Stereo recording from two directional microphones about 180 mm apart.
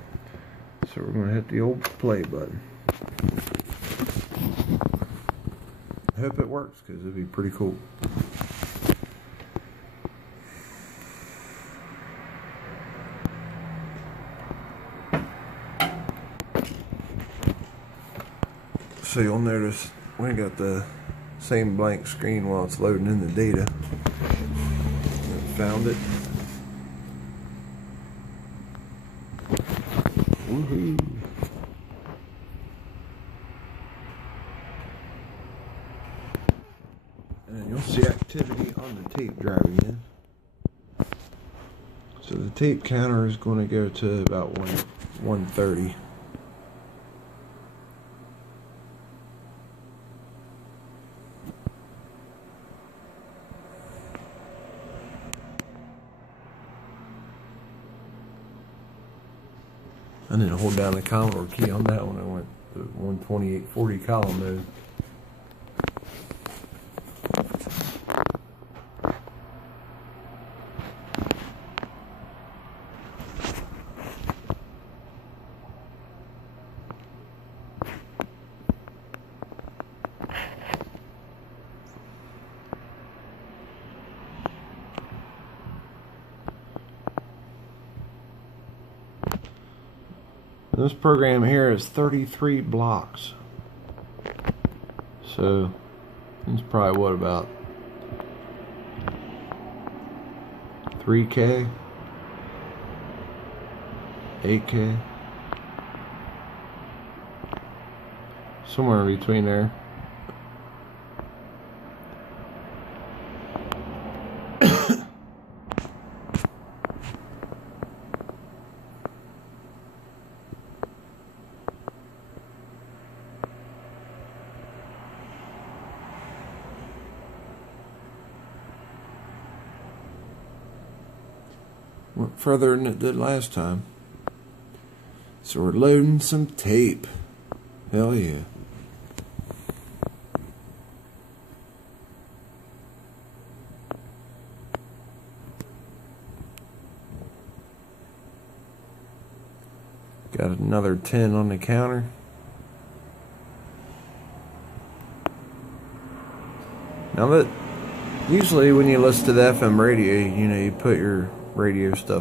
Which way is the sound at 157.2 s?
5° right (ahead or behind).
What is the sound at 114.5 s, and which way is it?
Cough, 35° right (ahead or behind).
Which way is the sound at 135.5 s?
35° right (ahead or behind).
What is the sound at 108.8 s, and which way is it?
Speech, 30° right (ahead or behind).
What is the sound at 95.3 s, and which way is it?
Speech, 30° right (ahead or behind).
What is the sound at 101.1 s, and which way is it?
Speech, 25° right (ahead or behind).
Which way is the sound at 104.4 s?
30° right (ahead or behind).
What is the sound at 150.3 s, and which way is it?
Speech, 10° right (ahead or behind).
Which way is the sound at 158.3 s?
20° right (ahead or behind).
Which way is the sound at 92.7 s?
25° right (ahead or behind).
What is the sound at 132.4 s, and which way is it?
Speech, 30° right (ahead or behind).